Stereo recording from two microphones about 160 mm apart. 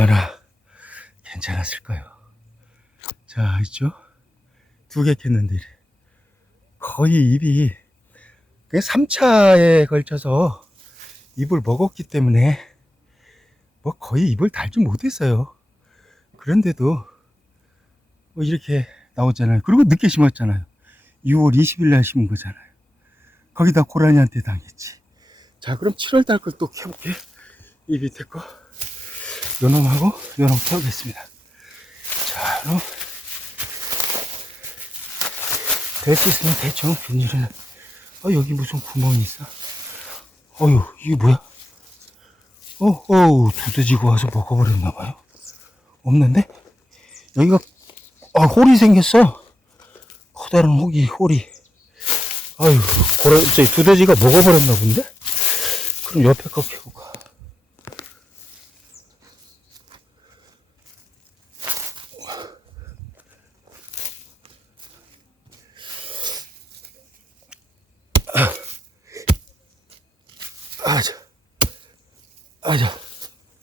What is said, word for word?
알아. 괜찮았을까요? 자, 있죠? 두 개 캤는데 거의 잎이 삼 차에 걸쳐서 잎을 먹었기 때문에 뭐 거의 잎을 달지 못했어요. 그런데도 뭐 이렇게 나오잖아요. 그리고 늦게 심었잖아요. 유월 이십일 날 심은 거잖아요. 거기다 고라니한테 당했지. 자, 그럼 칠월 달 걸 또 켜볼게. 이 밑에 거 요놈하고 요놈 켜보겠습니다. 자, 그럼 될 수 있으면 대충 비닐은 어, 여기 무슨 구멍이 있어? 어휴, 이게 뭐야? 어, 어우, 두더지가 와서 먹어버렸나봐요. 없는데? 여기가, 아, 홀이 생겼어. 커다란 혹이, 홀이. 아유, 고라, 저 두더지가 먹어버렸나 본데? 그럼 옆에 거 켜볼까? 아자, 아자.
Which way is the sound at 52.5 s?
5° left (ahead or behind).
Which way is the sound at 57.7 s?
20° left (ahead or behind).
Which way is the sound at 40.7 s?
10° left (ahead or behind).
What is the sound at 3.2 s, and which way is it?
Speech, 5° right (ahead or behind).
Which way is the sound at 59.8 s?
30° right (ahead or behind).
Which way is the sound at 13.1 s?
Centre (ahead or behind).